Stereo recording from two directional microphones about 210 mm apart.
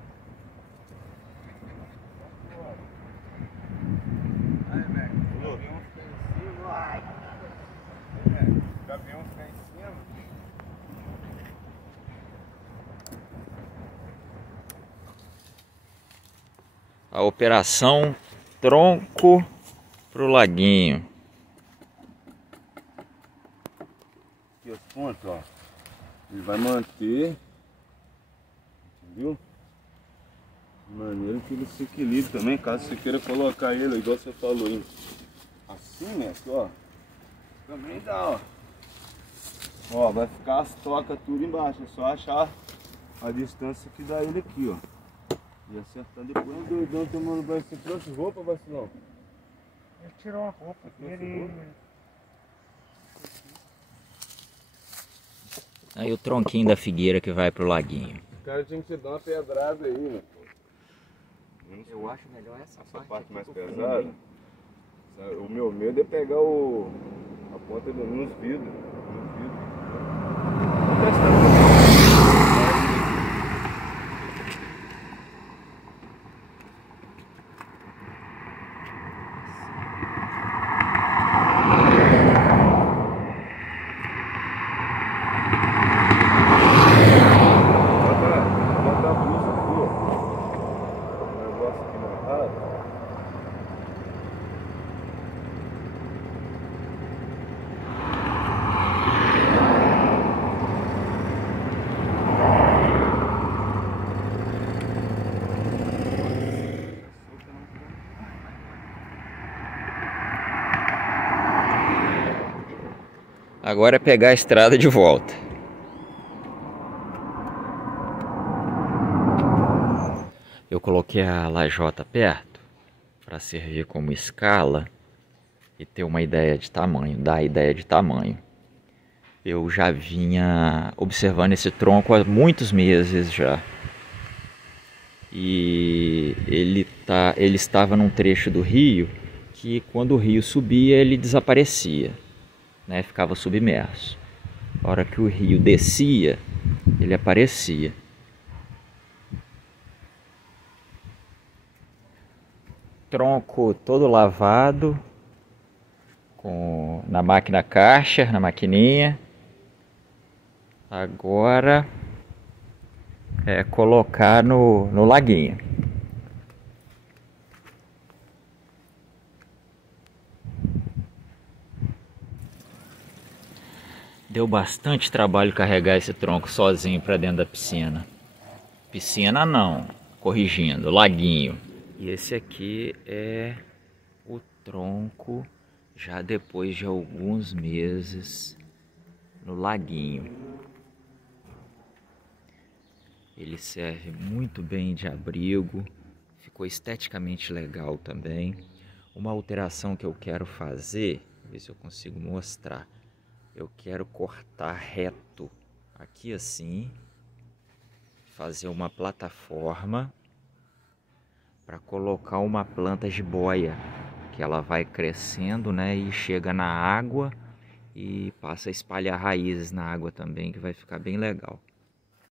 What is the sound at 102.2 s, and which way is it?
Vehicle, 40° left (ahead or behind).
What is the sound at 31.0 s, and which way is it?
Speech, 20° left (ahead or behind).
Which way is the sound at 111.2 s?
15° left (ahead or behind).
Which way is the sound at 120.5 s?
20° right (ahead or behind).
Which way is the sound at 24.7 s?
5° left (ahead or behind).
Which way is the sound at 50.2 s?
10° right (ahead or behind).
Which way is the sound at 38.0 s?
5° left (ahead or behind).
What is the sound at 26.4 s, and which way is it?
Speech, 15° left (ahead or behind).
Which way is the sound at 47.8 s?
Centre (ahead or behind).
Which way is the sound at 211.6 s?
Centre (ahead or behind).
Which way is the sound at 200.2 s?
Centre (ahead or behind).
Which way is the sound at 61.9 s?
15° right (ahead or behind).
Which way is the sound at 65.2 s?
20° left (ahead or behind).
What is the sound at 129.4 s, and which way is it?
Speech, centre (ahead or behind).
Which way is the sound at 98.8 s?
25° left (ahead or behind).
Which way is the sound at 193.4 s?
Centre (ahead or behind).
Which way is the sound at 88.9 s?
15° left (ahead or behind).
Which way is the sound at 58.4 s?
20° left (ahead or behind).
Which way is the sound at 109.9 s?
5° left (ahead or behind).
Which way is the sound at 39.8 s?
15° left (ahead or behind).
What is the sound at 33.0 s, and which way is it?
Speech, 20° left (ahead or behind).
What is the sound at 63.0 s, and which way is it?
Speech, 20° left (ahead or behind).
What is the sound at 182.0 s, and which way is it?
A man's voice, 10° right (ahead or behind).